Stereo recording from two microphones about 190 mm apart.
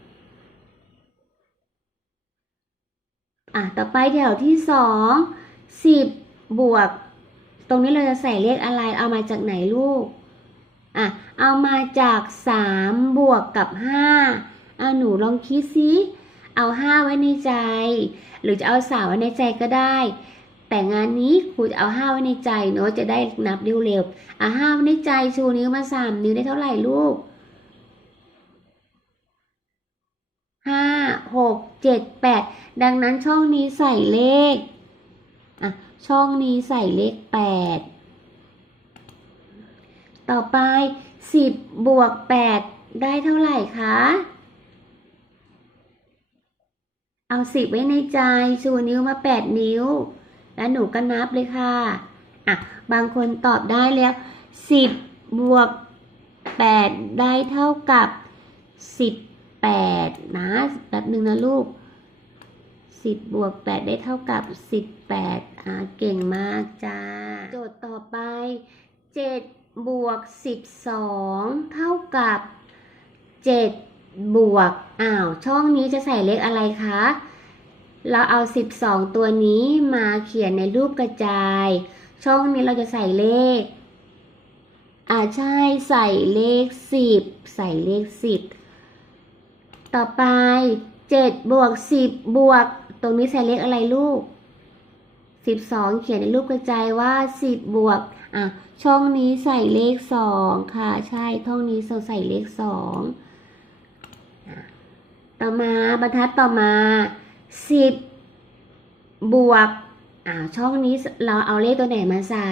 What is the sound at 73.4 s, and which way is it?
A woman's voice, 5° right (ahead or behind).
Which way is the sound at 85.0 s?
20° right (ahead or behind).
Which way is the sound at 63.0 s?
20° right (ahead or behind).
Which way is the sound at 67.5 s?
Centre (ahead or behind).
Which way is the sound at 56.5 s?
25° right (ahead or behind).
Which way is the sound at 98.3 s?
25° right (ahead or behind).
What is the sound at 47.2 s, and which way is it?
A woman's voice, 10° right (ahead or behind).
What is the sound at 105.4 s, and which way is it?
Speech, 10° right (ahead or behind).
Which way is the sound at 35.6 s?
20° right (ahead or behind).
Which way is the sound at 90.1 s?
5° right (ahead or behind).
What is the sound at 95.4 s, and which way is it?
A woman's voice, 5° right (ahead or behind).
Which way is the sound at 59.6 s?
20° right (ahead or behind).